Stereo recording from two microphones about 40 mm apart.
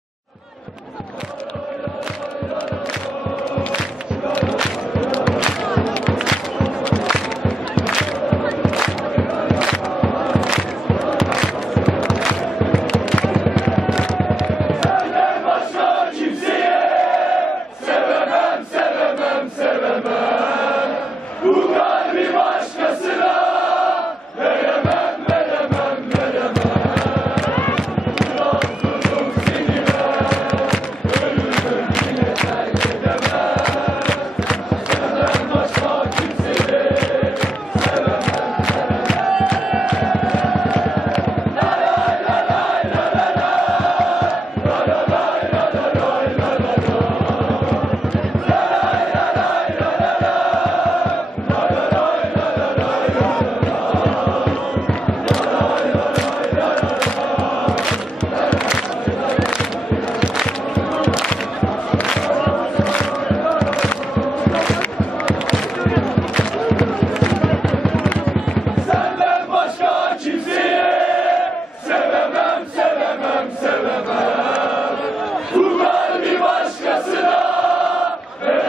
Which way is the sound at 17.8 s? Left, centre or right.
Centre.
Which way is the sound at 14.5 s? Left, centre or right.
Centre.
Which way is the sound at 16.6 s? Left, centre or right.
Centre.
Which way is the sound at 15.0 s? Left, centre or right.
Centre.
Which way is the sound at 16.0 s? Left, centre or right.
Centre.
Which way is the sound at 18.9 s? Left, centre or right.
Centre.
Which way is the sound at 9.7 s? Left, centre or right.
Centre.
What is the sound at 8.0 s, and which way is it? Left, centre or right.
Music, centre.